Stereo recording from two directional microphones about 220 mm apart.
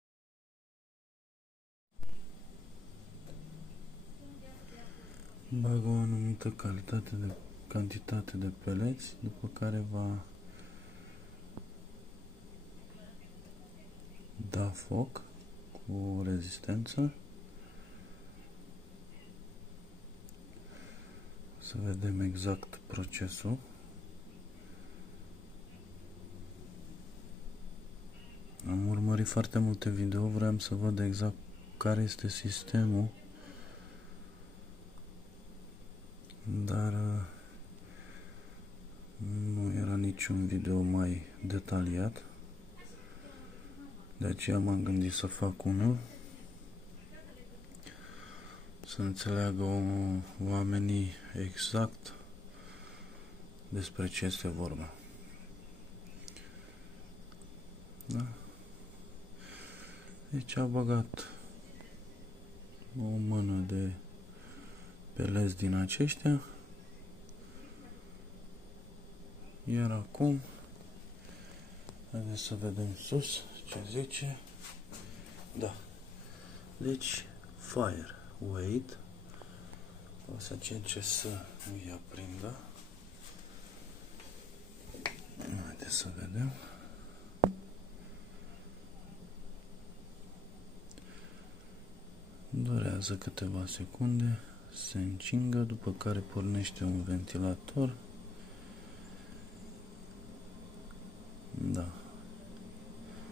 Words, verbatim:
Bag o anumită calitate de cantitate de peleți, după care va da foc cu rezistență. Să vedem exact procesul. Am urmărit foarte multe video, vreau să văd exact care este sistemul, dar nu era niciun video mai detaliat, de aceea m-am gândit să fac unul, să înțeleagă oamenii exact despre ce este vorba. Da? Deci a băgat o mână de peleți din aceștia, iar acum haideți să vedem sus ce zice. Da, deci fire weight, o să încerce să îi aprindă. Haideți să vedem. Durează câteva secunde, se încingă, după care pornește un ventilator. Da.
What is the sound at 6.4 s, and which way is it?
Speech, 60° right (ahead or behind).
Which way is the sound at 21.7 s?
55° right (ahead or behind).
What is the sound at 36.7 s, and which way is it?
Speech, 60° right (ahead or behind).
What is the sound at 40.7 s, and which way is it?
Speech, 45° right (ahead or behind).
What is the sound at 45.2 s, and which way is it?
Speech, 5° left (ahead or behind).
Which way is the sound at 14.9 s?
40° right (ahead or behind).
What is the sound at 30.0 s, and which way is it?
Speech, centre (ahead or behind).